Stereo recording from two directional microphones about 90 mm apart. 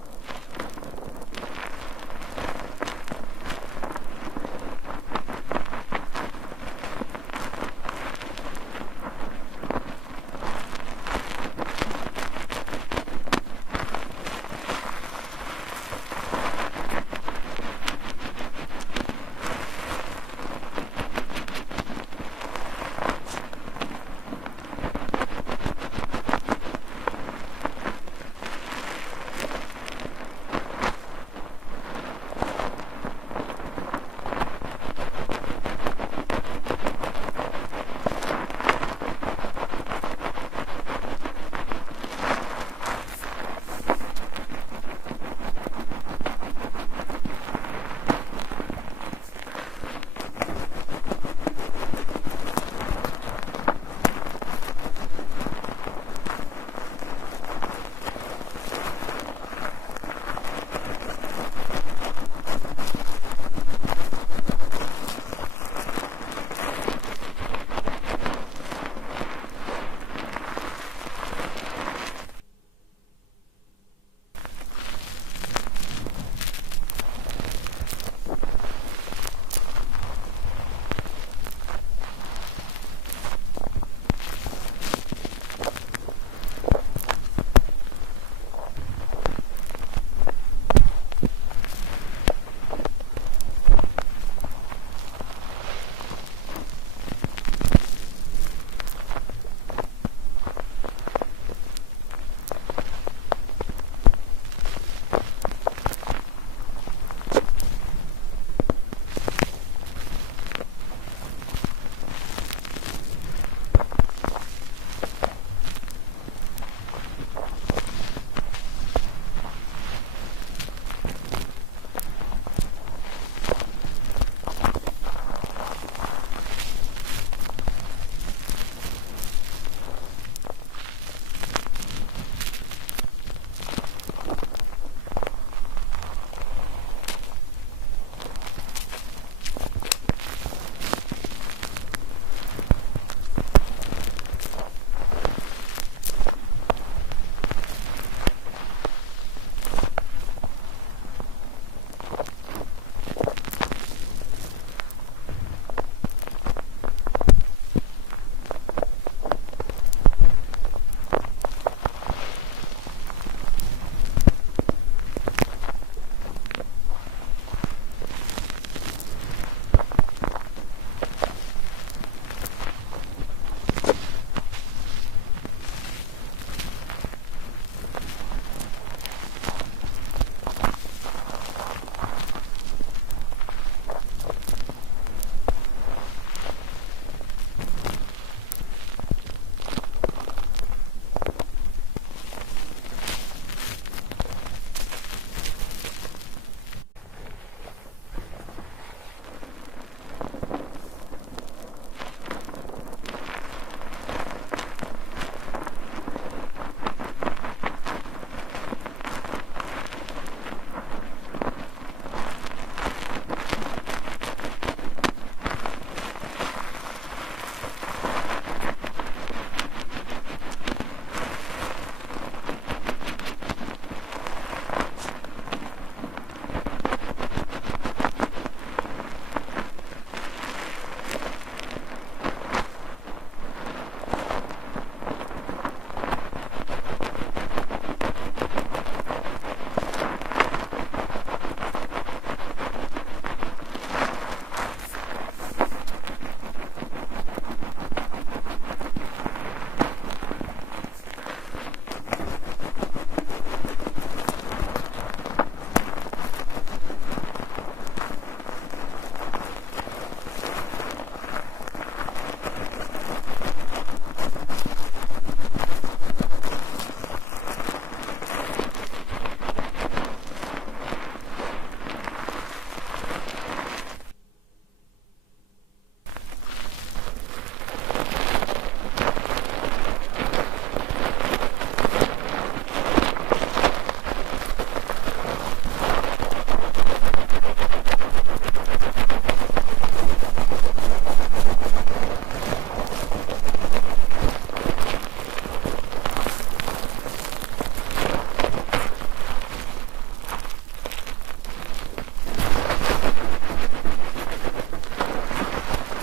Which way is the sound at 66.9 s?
5° left (ahead or behind).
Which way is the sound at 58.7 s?
35° left (ahead or behind).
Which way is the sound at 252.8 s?
30° left (ahead or behind).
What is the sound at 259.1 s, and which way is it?
Run, 30° left (ahead or behind).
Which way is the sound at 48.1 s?
35° right (ahead or behind).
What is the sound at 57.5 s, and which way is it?
Run, 30° left (ahead or behind).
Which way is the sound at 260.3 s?
35° left (ahead or behind).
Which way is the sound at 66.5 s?
25° left (ahead or behind).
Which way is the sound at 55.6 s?
35° left (ahead or behind).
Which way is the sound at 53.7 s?
40° left (ahead or behind).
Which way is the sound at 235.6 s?
Centre (ahead or behind).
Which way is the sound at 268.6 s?
5° left (ahead or behind).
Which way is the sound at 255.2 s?
40° left (ahead or behind).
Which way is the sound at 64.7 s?
35° left (ahead or behind).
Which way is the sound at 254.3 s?
40° left (ahead or behind).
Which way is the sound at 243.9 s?
Centre (ahead or behind).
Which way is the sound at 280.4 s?
5° left (ahead or behind).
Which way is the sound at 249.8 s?
35° right (ahead or behind).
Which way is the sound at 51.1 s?
30° left (ahead or behind).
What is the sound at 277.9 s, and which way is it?
Rain on surface, 5° right (ahead or behind).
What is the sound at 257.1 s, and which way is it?
Rain on surface, 35° left (ahead or behind).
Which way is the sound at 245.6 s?
30° right (ahead or behind).